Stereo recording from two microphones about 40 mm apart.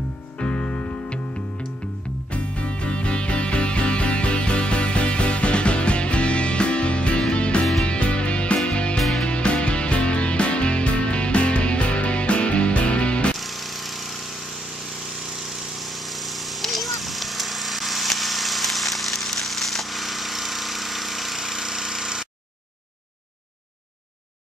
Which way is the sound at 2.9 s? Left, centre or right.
Left.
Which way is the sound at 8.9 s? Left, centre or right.
Centre.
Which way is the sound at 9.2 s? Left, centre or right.
Left.